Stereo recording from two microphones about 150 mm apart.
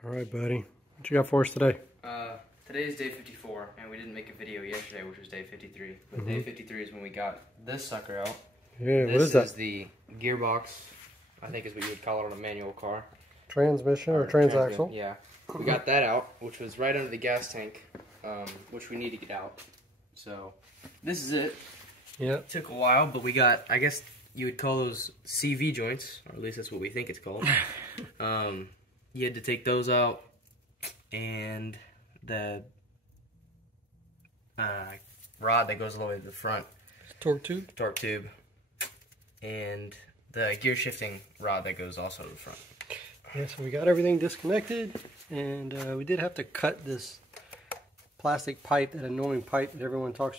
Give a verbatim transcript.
All right, buddy. What you got for us today? Uh, today is day fifty-four, and we didn't make a video yesterday, which was day fifty-three. But mm-hmm. day fifty-three is when we got this sucker out. Yeah, this what is that? This is the gearbox, I think is what you would call it on a manual car. Transmission or, or transaxle? Yeah. We got that out, which was right under the gas tank, um, which we need to get out. So, this is it. Yeah. It took a while, but we got, I guess you would call those C V joints, or at least that's what we think it's called. um... You had to take those out, and the uh, rod that goes all the way to the front. Torque tube? Torque tube. And the gear shifting rod that goes also to the front. Yeah, so we got everything disconnected, and uh, we did have to cut this plastic pipe, that annoying pipe that everyone talks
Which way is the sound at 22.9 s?
90° left.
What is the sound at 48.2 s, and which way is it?
Speech, centre (ahead or behind).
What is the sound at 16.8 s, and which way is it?
Speech, 65° right (ahead or behind).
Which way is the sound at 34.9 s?
90° left.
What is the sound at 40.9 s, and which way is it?
Speech, 90° left.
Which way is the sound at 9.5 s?
70° right (ahead or behind).